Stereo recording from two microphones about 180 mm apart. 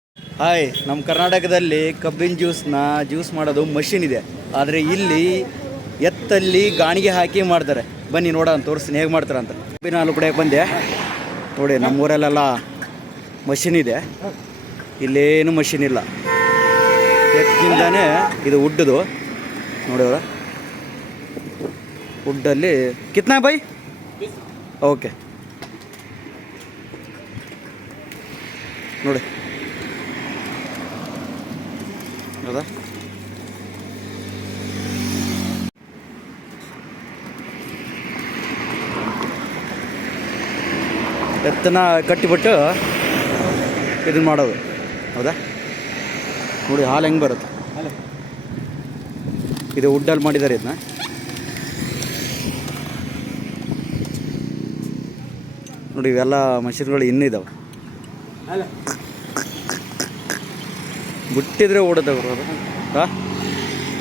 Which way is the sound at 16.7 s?
60° left (ahead or behind).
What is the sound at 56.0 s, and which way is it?
Speech, 10° left (ahead or behind).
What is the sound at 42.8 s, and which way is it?
Vehicle, 45° left (ahead or behind).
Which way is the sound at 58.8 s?
20° left (ahead or behind).